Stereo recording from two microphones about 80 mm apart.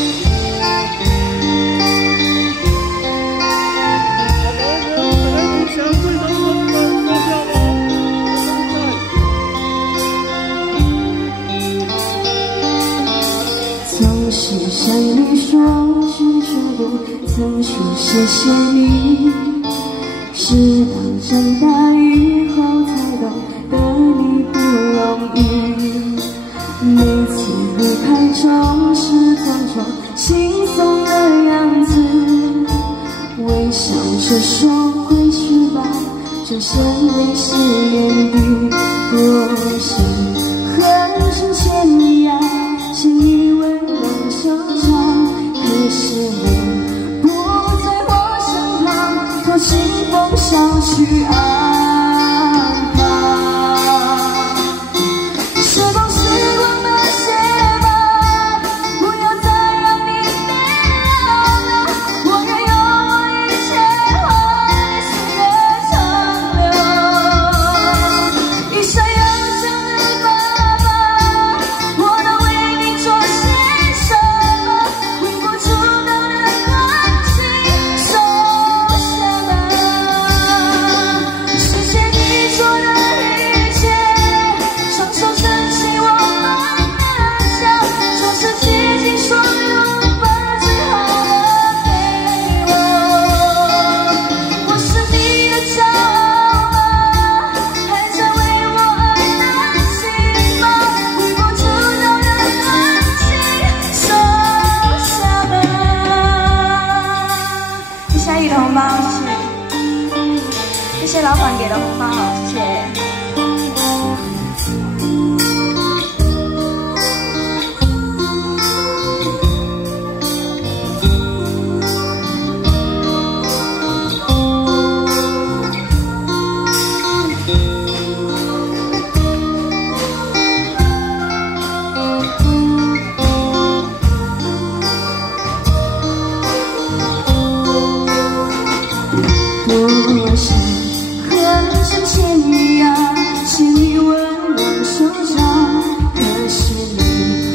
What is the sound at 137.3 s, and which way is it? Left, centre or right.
Music, right.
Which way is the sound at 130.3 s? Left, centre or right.
Right.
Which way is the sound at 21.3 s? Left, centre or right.
Right.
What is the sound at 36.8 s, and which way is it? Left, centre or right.
Music, right.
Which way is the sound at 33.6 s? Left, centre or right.
Right.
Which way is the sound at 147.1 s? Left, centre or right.
Right.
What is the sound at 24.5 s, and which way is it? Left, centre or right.
Music, right.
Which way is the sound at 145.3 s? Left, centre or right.
Right.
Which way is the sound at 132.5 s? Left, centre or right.
Right.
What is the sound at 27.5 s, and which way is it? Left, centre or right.
Music, right.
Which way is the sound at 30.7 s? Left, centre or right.
Right.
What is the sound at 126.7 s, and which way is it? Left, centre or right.
Music, right.